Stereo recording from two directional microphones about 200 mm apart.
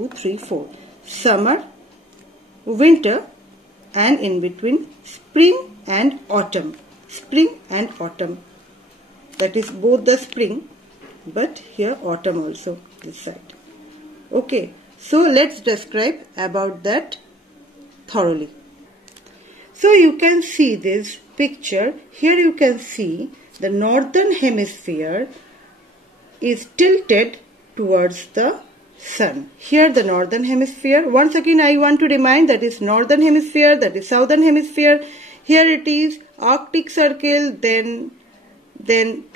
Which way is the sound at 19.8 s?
35° right (ahead or behind).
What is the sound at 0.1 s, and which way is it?
Speech, 30° right (ahead or behind).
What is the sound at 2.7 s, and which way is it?
Speech, 30° right (ahead or behind).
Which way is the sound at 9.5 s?
30° right (ahead or behind).